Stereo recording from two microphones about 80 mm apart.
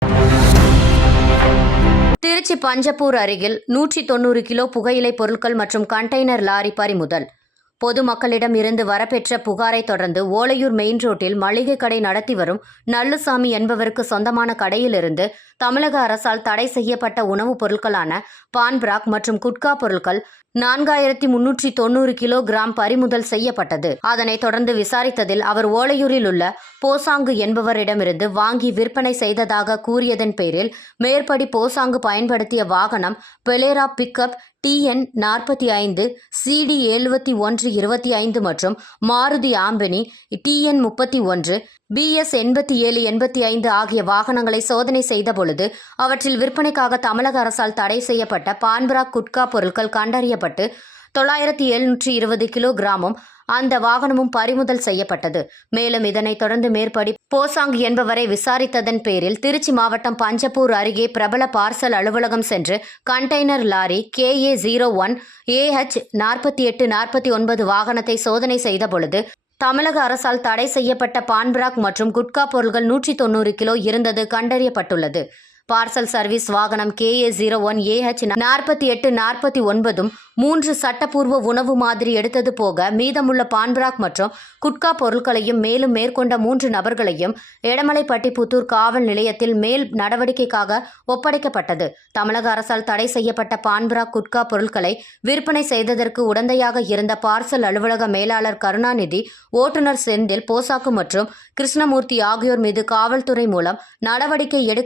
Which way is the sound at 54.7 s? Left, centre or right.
Left.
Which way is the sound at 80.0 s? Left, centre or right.
Centre.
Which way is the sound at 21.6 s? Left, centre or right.
Left.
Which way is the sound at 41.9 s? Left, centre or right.
Left.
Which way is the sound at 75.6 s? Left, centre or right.
Left.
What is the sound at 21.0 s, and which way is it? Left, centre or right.
A woman's voice, left.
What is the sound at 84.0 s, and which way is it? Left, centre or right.
A woman's voice, left.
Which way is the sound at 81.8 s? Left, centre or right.
Left.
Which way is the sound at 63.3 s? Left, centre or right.
Left.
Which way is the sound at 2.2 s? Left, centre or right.
Left.